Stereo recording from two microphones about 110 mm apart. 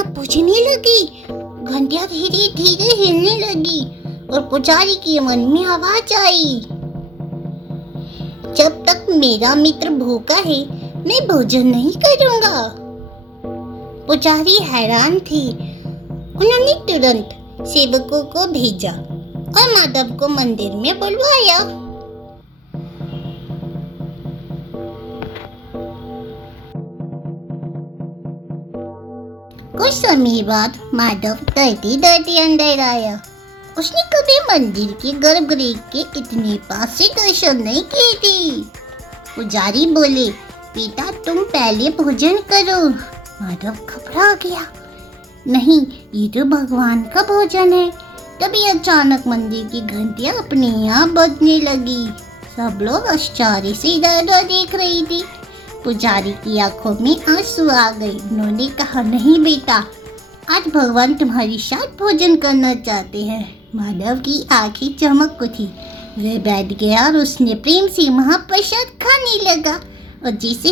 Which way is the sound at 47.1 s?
35° right (ahead or behind).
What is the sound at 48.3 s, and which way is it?
A woman's voice, 50° right (ahead or behind).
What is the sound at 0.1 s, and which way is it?
A child's voice, 90° right.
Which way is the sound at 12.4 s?
70° right (ahead or behind).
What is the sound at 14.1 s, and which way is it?
A child's voice, 65° right (ahead or behind).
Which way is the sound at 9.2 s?
70° right (ahead or behind).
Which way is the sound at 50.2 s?
45° right (ahead or behind).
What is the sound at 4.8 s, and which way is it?
A child's voice, 60° right (ahead or behind).